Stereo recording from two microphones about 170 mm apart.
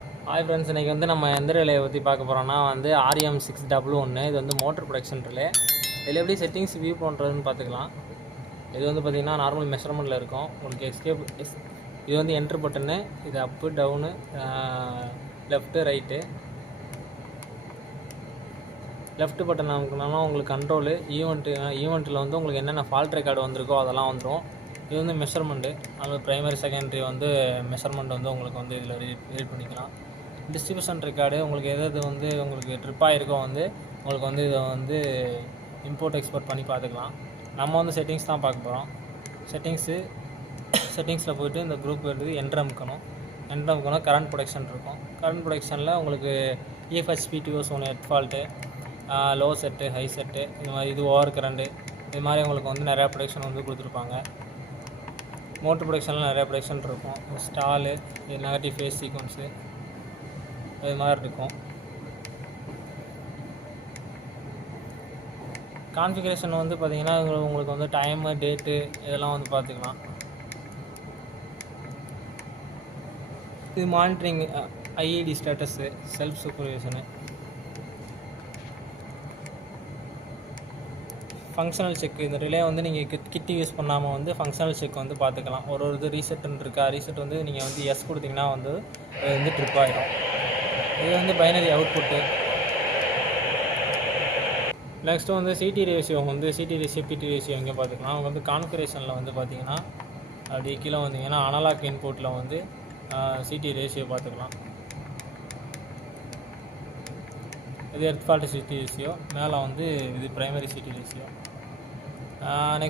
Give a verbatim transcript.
Hi friends, இன்றைக்கி வந்து நம்ம எந்த ரிலேயை பற்றி பார்க்க போகிறோம்னா வந்து ஆர்எம் சிக்ஸ் டபுள் ஒன்று. இது வந்து மோட்டர் ப்ரொடக்ஷன் ரிலே. இதில் எப்படி செட்டிங்ஸ் வியூ பண்ணுறதுன்னு பார்த்துக்கலாம். இது வந்து பார்த்திங்கன்னா நார்மல் மெஷர்மெண்ட்டில் இருக்கும். உங்களுக்கு எஸ்கேப் எஸ் இது வந்து என்ட்ரு பட்டனு, இது அப்பு town left right. Left button நமக்குனாலும் உங்களுக்கு கண்ட்ரோலு ஈவெண்ட்டு ஈவெண்ட்டில் வந்து உங்களுக்கு என்னென்ன ஃபால்ட் ரெக்கார்டு வந்திருக்கோ அதெல்லாம் வந்துடும். இது வந்து மெஷர்மெண்ட்டு, அது ப்ரைமரி செகண்டரி வந்து மெஷர்மெண்ட் வந்து உங்களுக்கு வந்து இதில் ரீட் ரீட் பண்ணிக்கலாம். டிஸ்ட்ரிபியூஷன் ரெக்கார்டு உங்களுக்கு எது வந்து உங்களுக்கு ட்ரிப்பாக இருக்கோ வந்து உங்களுக்கு வந்து இதை வந்து இம்போர்ட் எக்ஸ்போர்ட் பண்ணி பார்த்துக்கலாம். நம்ம வந்து செட்டிங்ஸ் தான் பார்க்க போகிறோம். செட்டிங்ஸு செட்டிங்ஸில் போய்ட்டு இந்த குரூப் எடுத்து என்ட்ரு அமுக்கணும். என்ட்ரு அமுக்கணும் கரண்ட் ப்ரொடக்ஷன் இருக்கும். கரண்ட் ப்ரொடக்ஷனில் உங்களுக்கு இஎஃப்எச் பிடிஓஸ் ஒன்று head fault, low set, high set, இது மாதிரி இது ஓவர் கரண்ட்டு, இது மாதிரி உங்களுக்கு வந்து நிறையா ப்ரொடக்ஷன் வந்து கொடுத்துருப்பாங்க. மோட்டர் ப்ரொடக்ஷனில் நிறையா ப்ரொடக்ஷன் இருக்கும். ஸ்டாலு, நெகட்டிவ் ஃபேஸ் சீக்வன்ஸு, இது மாதிரி இருக்கும். கான்ஃபிகரேஷன் வந்து பார்த்திங்கன்னா உங்களுக்கு வந்து டைமு, டேட்டு இதெல்லாம் வந்து பார்த்துக்கலாம். இது monitoring, IET status, self சூப்பர்வைசனு, functional check. இந்த ரிலே வந்து நீங்கள் கிட் கிட்டு யூஸ் பண்ணாமல் வந்து ஃபங்க்ஷனல் செக் வந்து பார்த்துக்கலாம். ஒரு ஒரு இது ரீசெட்டுன்னு இருக்கா, ரீசெட் வந்து நீங்கள் வந்து எஸ் கொடுத்தீங்கன்னா வந்து அது வந்து ட்ரிப் ஆகிடும். இது வந்து பைனரி அவுட்புட்டு. நெக்ஸ்ட்டு வந்து சிடி ரேஷியோ வந்து சிடி ரேஷியோ பிடி ரேஷியோ இங்கே பார்த்துக்கலாம். அவங்க வந்து கான்ஃபிகரேஷனில் வந்து பார்த்திங்கன்னா அப்படி கீழே வந்தீங்கன்னா அனலாக் இன்புட்டில் வந்து சிடி ரேஷியோ பார்த்துக்கலாம். இது எர்த் ஃபால்ட் சிடி ரேஷியோ, மேலே வந்து இது ப்ரைமரி சிடி ரேஷியோ. நெக்ஸ்ட்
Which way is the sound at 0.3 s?
35° right (ahead or behind).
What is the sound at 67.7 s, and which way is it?
Speech, 30° right (ahead or behind).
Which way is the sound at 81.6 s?
35° right (ahead or behind).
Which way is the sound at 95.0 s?
30° right (ahead or behind).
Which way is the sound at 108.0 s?
35° right (ahead or behind).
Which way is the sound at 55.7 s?
35° right (ahead or behind).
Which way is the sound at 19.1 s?
30° right (ahead or behind).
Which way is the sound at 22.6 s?
30° right (ahead or behind).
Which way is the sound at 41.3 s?
30° right (ahead or behind).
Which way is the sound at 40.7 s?
35° right (ahead or behind).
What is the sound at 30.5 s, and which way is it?
A man's voice, 35° right (ahead or behind).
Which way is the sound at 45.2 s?
35° right (ahead or behind).